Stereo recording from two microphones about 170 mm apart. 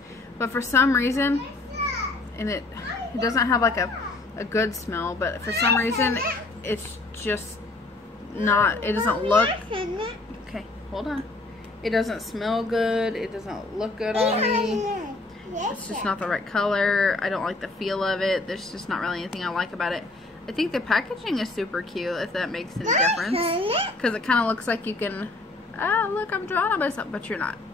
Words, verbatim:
But for some reason, and it, it doesn't have like a, a good smell, but for some reason, it's just not, it doesn't look, okay, hold on. It doesn't smell good. It doesn't look good on me. It's just not the right color. I don't like the feel of it. There's just not really anything I like about it. I think the packaging is super cute, if that makes any difference. Because it kind of looks like you can, oh, look, I'm drawing on myself, but you're not.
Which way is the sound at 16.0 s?
5° left (ahead or behind).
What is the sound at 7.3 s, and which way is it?
A child's voice, 10° left (ahead or behind).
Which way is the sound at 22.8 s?
45° right (ahead or behind).